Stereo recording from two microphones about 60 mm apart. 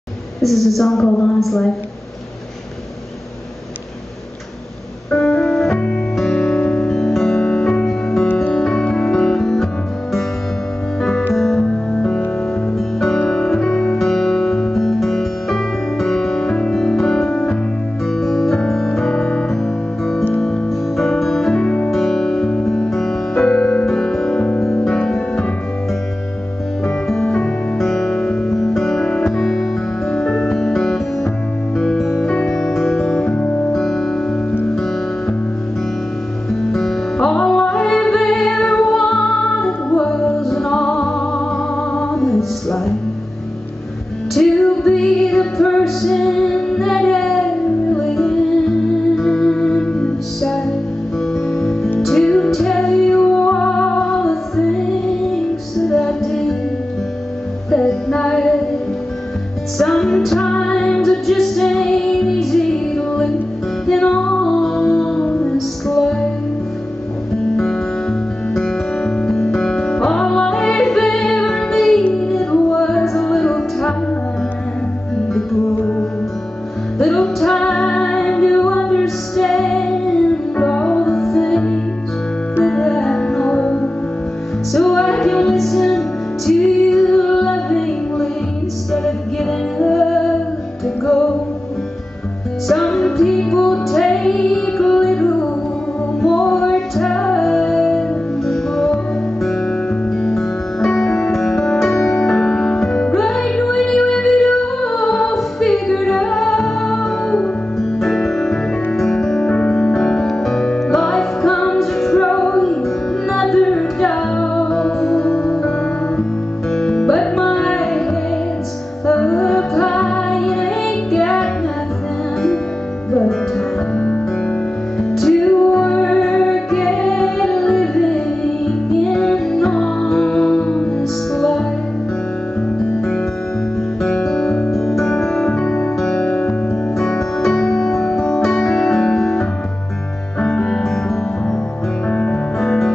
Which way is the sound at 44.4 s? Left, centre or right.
Centre.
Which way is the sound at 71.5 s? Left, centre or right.
Centre.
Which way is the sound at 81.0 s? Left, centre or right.
Centre.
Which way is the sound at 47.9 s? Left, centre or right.
Centre.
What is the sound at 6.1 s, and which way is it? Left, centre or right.
Music, centre.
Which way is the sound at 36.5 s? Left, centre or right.
Centre.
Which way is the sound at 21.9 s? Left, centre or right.
Centre.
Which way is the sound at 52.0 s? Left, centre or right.
Centre.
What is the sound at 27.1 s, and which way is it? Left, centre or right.
Music, centre.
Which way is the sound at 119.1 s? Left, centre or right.
Centre.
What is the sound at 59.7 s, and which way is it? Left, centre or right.
Music, centre.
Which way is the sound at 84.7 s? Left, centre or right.
Centre.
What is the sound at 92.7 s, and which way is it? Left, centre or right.
Music, centre.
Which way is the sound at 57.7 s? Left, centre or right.
Centre.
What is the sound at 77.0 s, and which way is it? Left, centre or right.
Music, centre.